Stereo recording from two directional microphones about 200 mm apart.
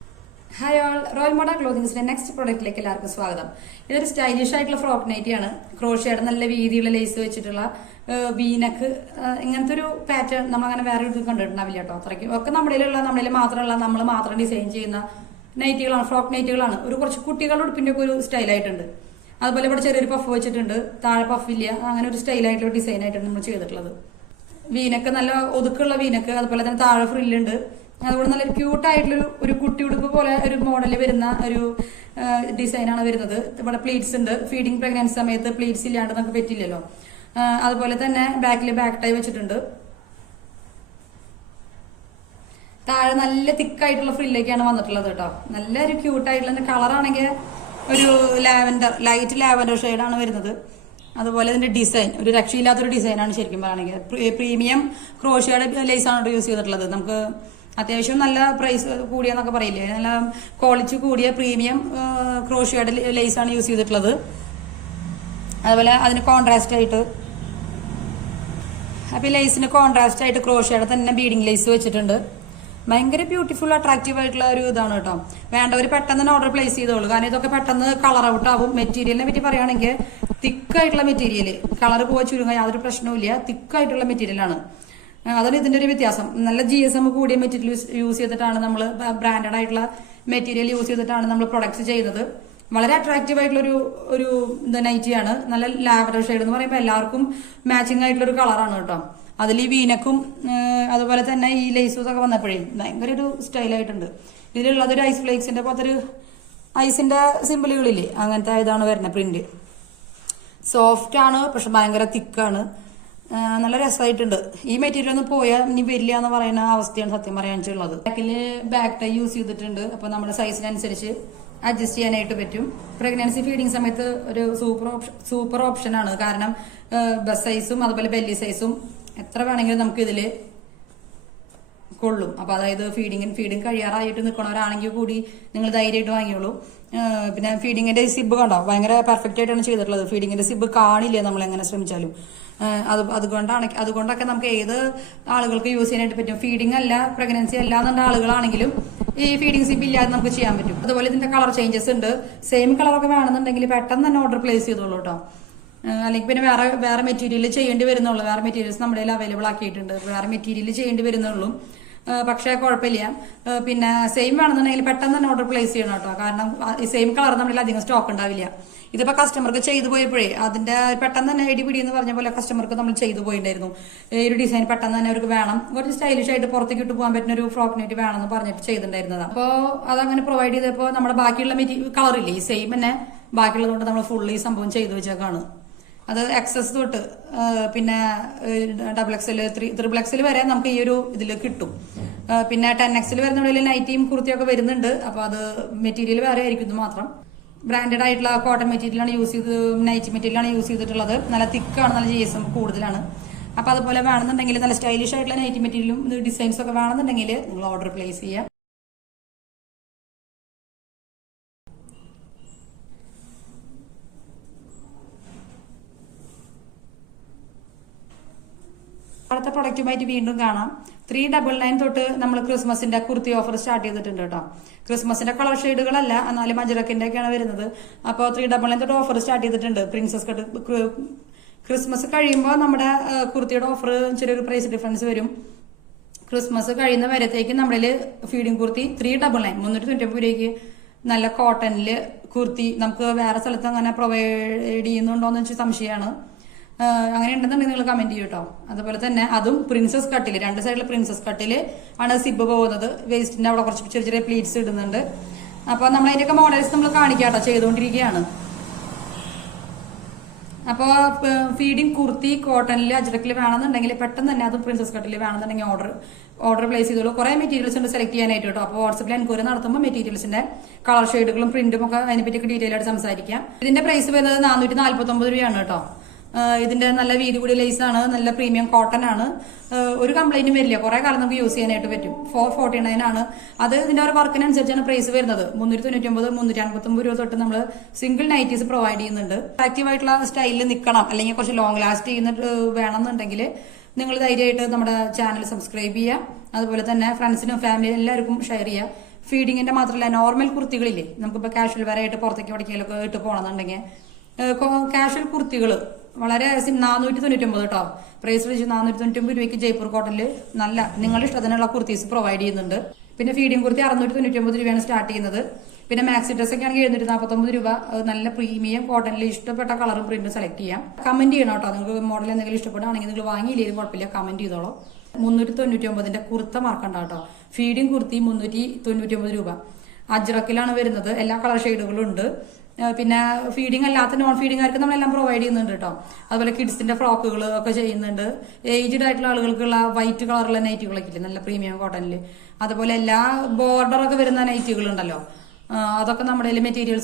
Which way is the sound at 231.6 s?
50° left (ahead or behind).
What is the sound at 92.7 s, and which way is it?
Speech, 50° left (ahead or behind).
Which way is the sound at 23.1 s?
50° left (ahead or behind).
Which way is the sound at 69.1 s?
50° left (ahead or behind).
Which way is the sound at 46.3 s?
45° left (ahead or behind).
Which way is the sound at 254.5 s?
50° left (ahead or behind).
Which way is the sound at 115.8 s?
55° left (ahead or behind).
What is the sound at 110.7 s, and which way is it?
Speech, 50° left (ahead or behind).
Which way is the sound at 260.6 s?
50° left (ahead or behind).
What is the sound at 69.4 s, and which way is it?
A woman's voice, 55° left (ahead or behind).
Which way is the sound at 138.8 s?
50° left (ahead or behind).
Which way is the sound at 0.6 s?
45° left (ahead or behind).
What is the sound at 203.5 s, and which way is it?
A woman's voice, 50° left (ahead or behind).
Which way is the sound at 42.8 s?
50° left (ahead or behind).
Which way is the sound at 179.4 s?
50° left (ahead or behind).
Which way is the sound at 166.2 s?
50° left (ahead or behind).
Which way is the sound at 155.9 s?
50° left (ahead or behind).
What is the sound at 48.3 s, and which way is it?
Speech, 50° left (ahead or behind).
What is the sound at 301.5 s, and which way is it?
A woman's voice, 50° left (ahead or behind).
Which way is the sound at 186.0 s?
50° left (ahead or behind).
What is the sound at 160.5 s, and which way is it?
A woman's voice, 50° left (ahead or behind).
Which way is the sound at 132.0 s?
50° left (ahead or behind).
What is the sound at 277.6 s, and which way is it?
A woman's voice, 50° left (ahead or behind).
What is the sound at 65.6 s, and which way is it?
Speech, 55° left (ahead or behind).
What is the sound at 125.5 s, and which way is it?
A woman's voice, 50° left (ahead or behind).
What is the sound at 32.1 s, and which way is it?
A woman's voice, 50° left (ahead or behind).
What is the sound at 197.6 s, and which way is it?
A woman's voice, 45° left (ahead or behind).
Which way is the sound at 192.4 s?
50° left (ahead or behind).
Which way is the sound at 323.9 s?
50° left (ahead or behind).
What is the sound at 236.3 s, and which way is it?
A woman's voice, 50° left (ahead or behind).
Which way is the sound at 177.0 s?
45° left (ahead or behind).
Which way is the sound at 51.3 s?
50° left (ahead or behind).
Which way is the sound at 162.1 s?
50° left (ahead or behind).